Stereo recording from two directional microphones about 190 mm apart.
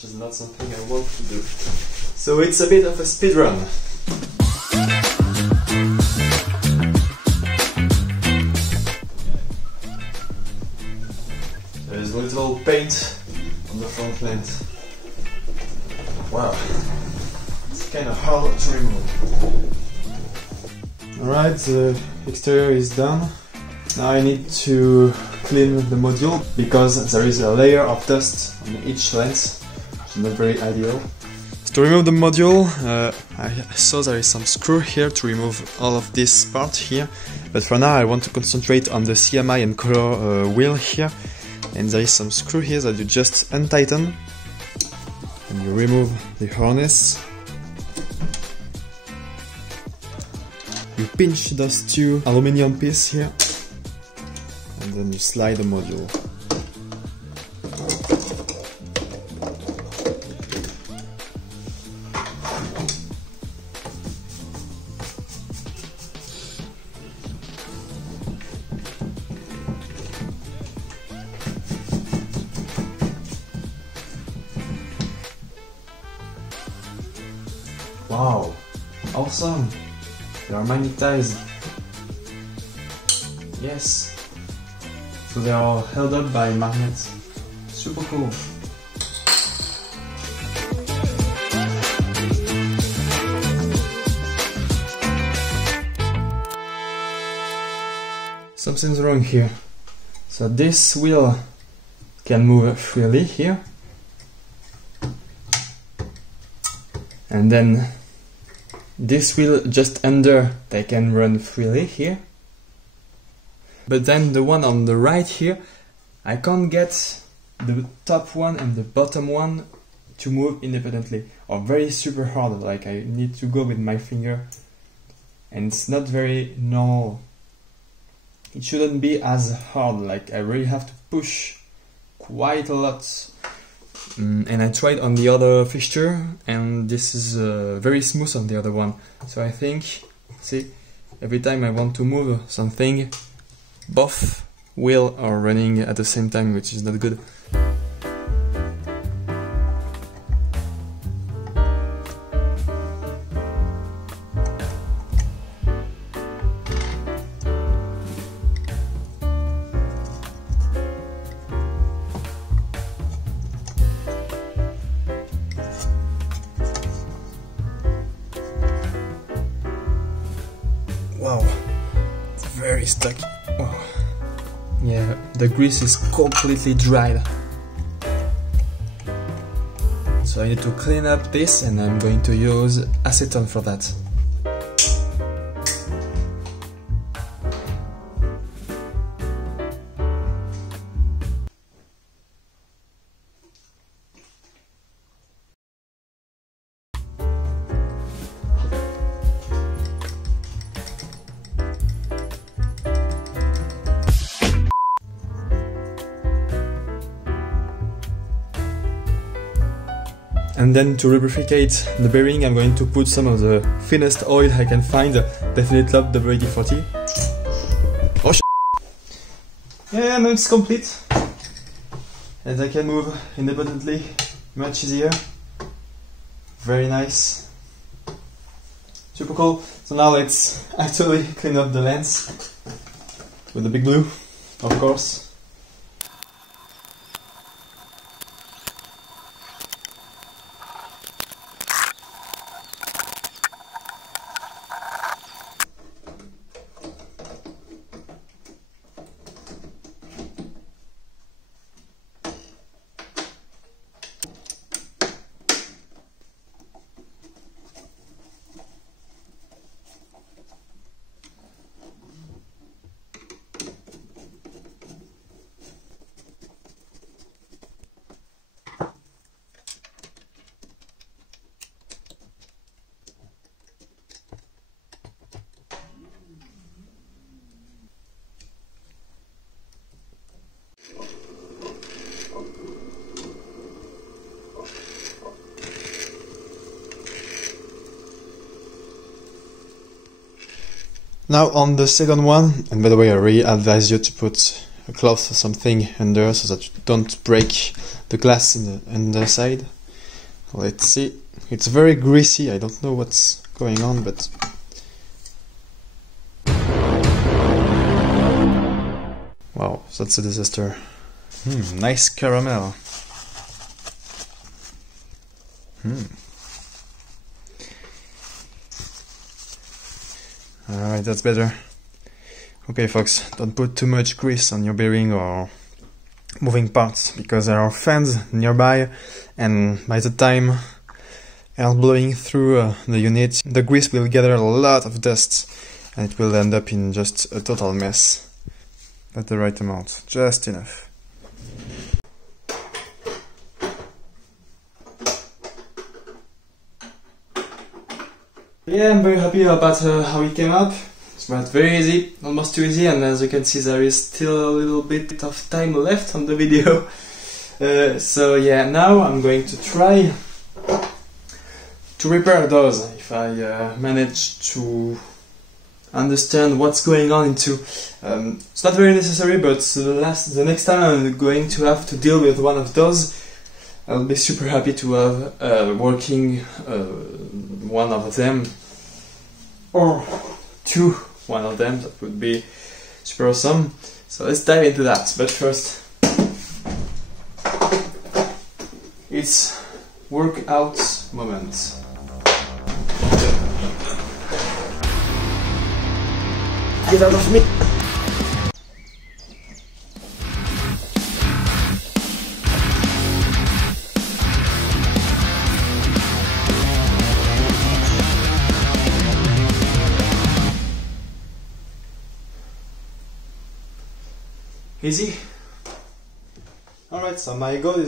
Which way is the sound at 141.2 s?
65° right (ahead or behind).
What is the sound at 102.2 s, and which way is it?
Speech, 45° right (ahead or behind).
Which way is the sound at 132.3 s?
40° right (ahead or behind).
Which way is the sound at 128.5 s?
45° right (ahead or behind).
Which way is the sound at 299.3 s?
Centre (ahead or behind).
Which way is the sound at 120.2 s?
45° right (ahead or behind).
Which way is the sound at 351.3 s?
Centre (ahead or behind).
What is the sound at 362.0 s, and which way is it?
Speech, centre (ahead or behind).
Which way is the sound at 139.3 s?
60° right (ahead or behind).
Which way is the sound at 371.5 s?
Centre (ahead or behind).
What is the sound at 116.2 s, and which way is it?
Speech, 65° right (ahead or behind).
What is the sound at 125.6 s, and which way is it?
Speech, 45° right (ahead or behind).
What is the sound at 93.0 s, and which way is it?
Music, centre (ahead or behind).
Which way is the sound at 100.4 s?
45° right (ahead or behind).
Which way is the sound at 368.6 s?
Centre (ahead or behind).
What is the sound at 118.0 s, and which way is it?
Speech, 45° right (ahead or behind).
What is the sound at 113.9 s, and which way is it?
Speech, 65° right (ahead or behind).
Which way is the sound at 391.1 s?
Centre (ahead or behind).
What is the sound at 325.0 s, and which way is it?
Speech, 5° left (ahead or behind).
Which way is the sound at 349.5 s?
Centre (ahead or behind).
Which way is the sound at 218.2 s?
55° right (ahead or behind).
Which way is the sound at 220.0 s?
5° right (ahead or behind).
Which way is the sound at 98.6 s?
65° right (ahead or behind).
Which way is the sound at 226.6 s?
20° right (ahead or behind).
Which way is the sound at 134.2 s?
65° right (ahead or behind).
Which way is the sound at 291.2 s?
Centre (ahead or behind).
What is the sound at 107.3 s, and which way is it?
Speech, 45° right (ahead or behind).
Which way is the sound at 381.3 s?
Centre (ahead or behind).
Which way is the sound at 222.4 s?
15° right (ahead or behind).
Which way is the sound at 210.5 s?
45° right (ahead or behind).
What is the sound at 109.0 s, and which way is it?
Speech, 50° right (ahead or behind).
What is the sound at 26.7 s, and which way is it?
Speech, 25° right (ahead or behind).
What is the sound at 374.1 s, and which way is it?
Speech, centre (ahead or behind).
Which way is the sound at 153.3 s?
Centre (ahead or behind).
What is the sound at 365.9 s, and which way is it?
Speech, 5° left (ahead or behind).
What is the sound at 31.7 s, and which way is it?
Speech, 5° left (ahead or behind).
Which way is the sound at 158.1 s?
Centre (ahead or behind).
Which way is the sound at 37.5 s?
15° left (ahead or behind).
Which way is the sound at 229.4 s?
25° right (ahead or behind).